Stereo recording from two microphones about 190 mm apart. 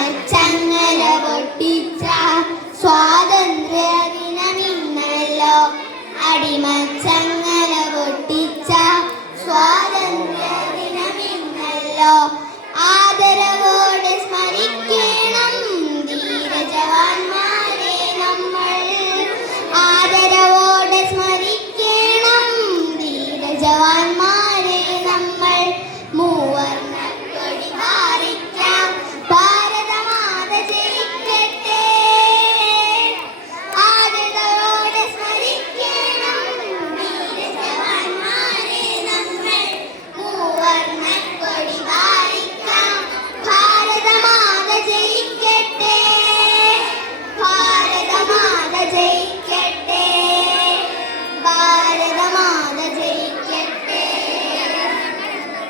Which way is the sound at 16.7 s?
20° right (ahead or behind).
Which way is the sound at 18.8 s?
20° right (ahead or behind).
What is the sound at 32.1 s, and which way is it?
Music, 15° right (ahead or behind).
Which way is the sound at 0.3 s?
20° right (ahead or behind).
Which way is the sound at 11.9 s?
20° right (ahead or behind).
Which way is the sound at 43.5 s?
15° right (ahead or behind).